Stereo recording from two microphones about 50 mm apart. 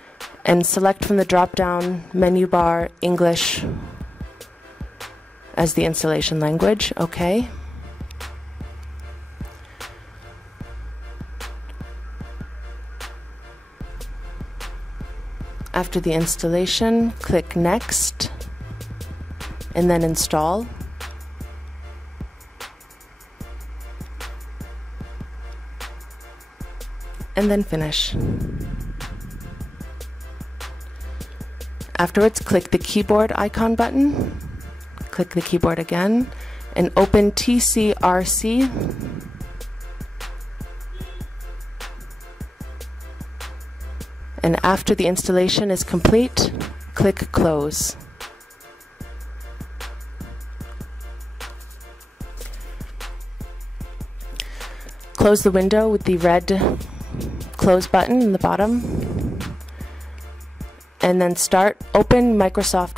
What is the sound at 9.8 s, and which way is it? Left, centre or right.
Music, centre.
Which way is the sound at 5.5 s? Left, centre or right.
Centre.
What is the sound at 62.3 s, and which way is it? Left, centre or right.
Speech, centre.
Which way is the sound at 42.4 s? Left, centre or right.
Centre.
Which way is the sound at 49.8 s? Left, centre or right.
Centre.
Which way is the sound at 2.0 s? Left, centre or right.
Left.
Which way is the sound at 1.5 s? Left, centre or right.
Left.